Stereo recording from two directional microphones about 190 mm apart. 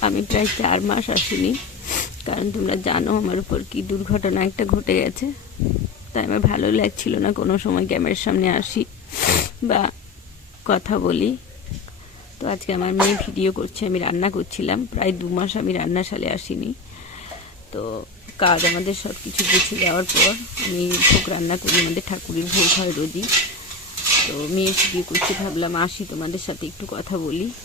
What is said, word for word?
আমি প্রায় চার মাস আসিনি, কারণ তোমরা জানো আমার উপর কি দুর্ঘটনা একটা ঘটে গেছে। তাই আমার ভালো লাগছিল না কোনো সময় ক্যামেরার সামনে আসি বা কথা বলি। তো আজকে আমার মেয়ে ভিডিও করছে, আমি রান্না করছিলাম। প্রায় দু মাস আমি রান্নাশালে আসিনি। তো কাজ আমাদের সব কিছু গুছিয়ে দেওয়ার পর আমি ভোগ রান্না করি, আমাদের ঠাকুরের ভোগ হয় রোজই। তো মেয়ে ভিডিও করছি, ভাবলাম আসি তোমাদের সাথে একটু কথা বলি।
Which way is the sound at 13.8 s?
35° left (ahead or behind).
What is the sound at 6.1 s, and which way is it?
Speech, 45° left (ahead or behind).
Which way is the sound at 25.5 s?
25° left (ahead or behind).